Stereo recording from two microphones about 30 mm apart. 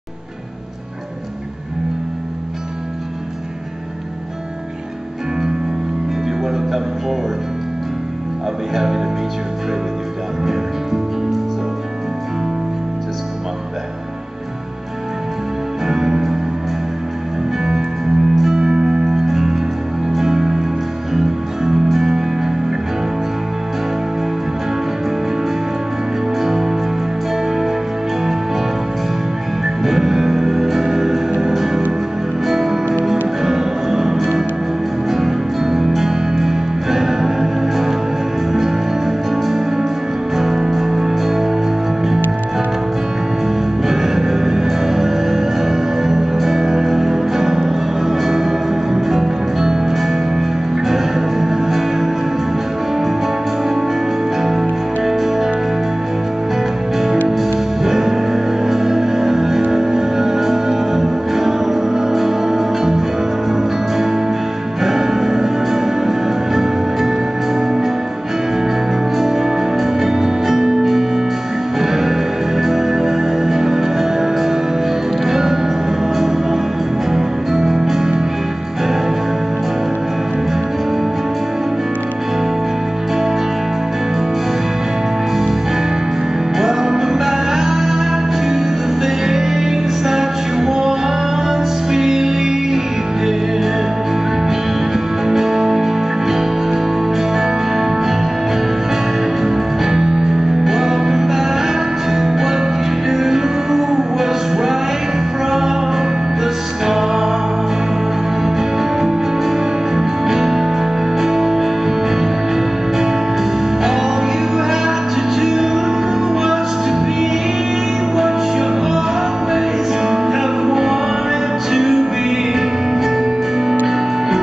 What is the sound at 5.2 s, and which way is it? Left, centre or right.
Music, centre.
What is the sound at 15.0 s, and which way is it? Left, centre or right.
Music, centre.